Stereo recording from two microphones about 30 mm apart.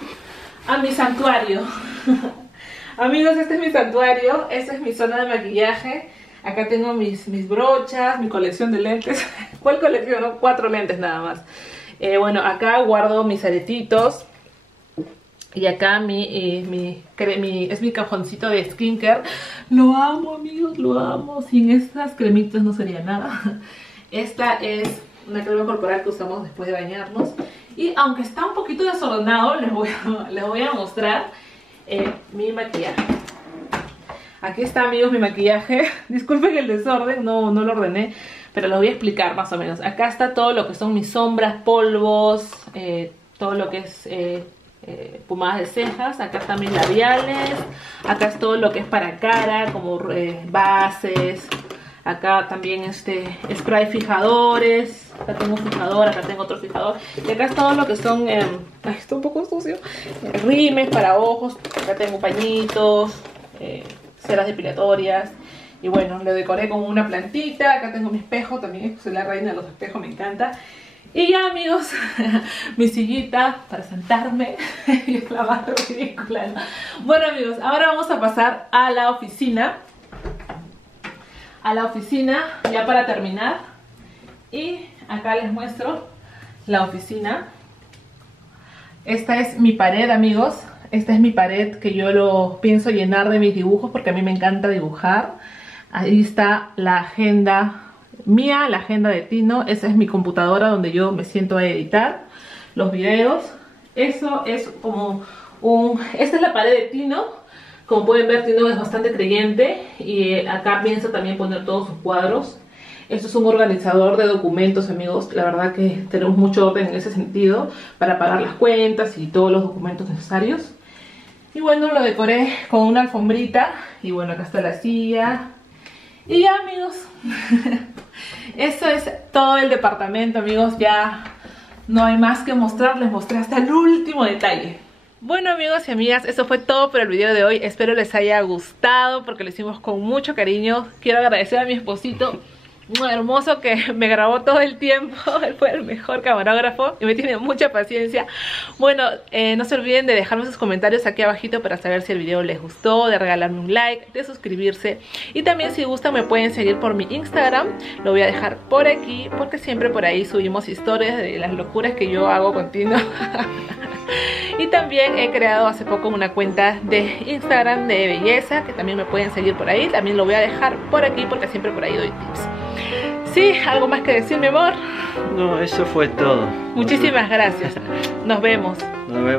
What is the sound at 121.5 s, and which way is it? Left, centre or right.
A woman's voice, left.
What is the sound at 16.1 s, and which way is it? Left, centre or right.
A woman's voice, right.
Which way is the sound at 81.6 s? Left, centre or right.
Centre.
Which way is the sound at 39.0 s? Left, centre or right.
Right.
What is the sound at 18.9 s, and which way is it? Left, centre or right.
Speech, centre.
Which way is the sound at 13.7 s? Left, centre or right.
Right.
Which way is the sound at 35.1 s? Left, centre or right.
Right.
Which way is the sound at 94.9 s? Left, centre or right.
Right.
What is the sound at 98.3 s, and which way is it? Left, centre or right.
A woman's voice, right.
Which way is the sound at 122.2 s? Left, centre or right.
Centre.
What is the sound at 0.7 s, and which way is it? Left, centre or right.
Speech, centre.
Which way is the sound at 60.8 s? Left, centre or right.
Centre.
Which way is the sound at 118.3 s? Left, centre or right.
Centre.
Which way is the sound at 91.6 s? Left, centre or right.
Right.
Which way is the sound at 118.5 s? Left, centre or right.
Left.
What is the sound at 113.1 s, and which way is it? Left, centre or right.
Speech, left.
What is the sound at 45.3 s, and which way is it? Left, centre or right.
Speech, right.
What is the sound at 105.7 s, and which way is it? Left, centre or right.
Speech, left.